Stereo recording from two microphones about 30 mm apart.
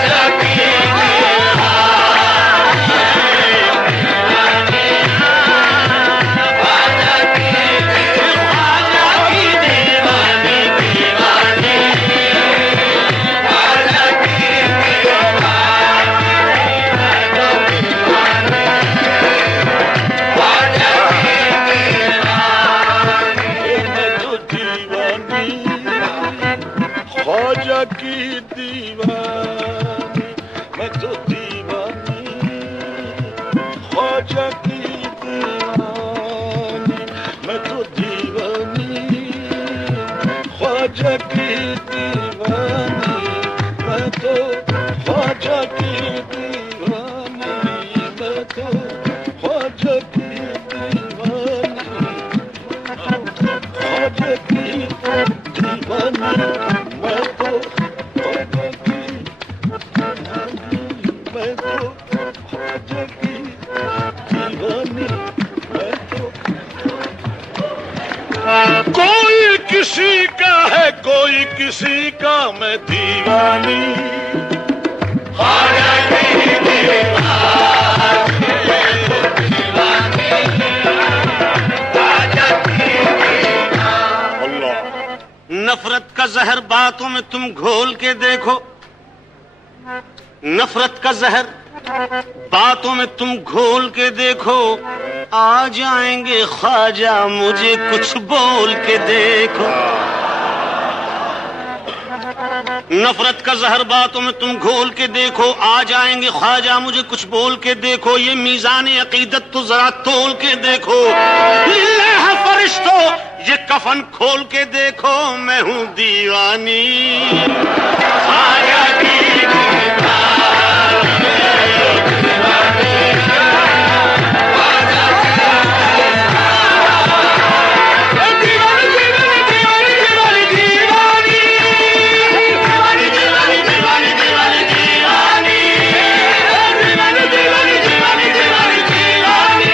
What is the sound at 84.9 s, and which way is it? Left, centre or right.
Music, right.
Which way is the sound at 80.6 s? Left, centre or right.
Centre.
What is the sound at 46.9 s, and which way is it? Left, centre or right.
Music, centre.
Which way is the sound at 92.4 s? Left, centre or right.
Centre.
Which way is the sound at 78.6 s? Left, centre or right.
Centre.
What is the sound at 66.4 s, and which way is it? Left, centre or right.
Run, centre.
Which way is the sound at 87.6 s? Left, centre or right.
Centre.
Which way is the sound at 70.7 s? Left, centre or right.
Centre.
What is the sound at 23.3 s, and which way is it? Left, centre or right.
Music, centre.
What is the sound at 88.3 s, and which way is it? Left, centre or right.
A man's voice, centre.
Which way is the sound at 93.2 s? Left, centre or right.
Centre.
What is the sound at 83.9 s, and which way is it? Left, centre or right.
Music, centre.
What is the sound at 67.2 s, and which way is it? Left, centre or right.
Music, centre.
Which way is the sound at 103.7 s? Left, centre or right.
Centre.